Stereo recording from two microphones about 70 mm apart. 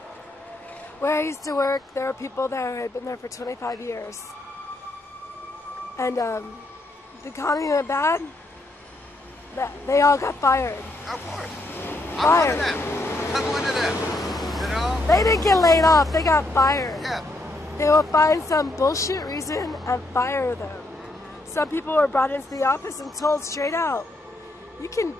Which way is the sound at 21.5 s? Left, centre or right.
Left.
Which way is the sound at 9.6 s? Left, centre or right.
Left.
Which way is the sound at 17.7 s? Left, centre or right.
Left.